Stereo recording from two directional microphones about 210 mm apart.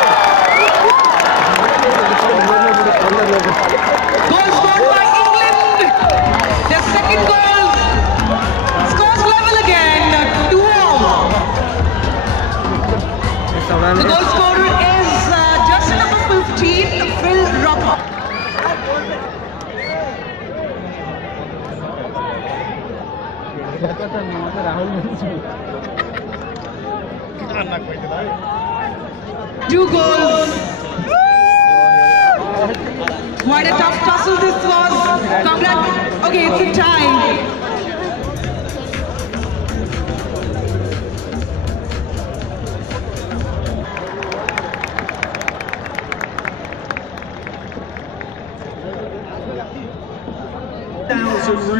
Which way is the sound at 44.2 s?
40° left (ahead or behind).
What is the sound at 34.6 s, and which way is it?
Music, 65° left (ahead or behind).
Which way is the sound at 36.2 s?
65° left (ahead or behind).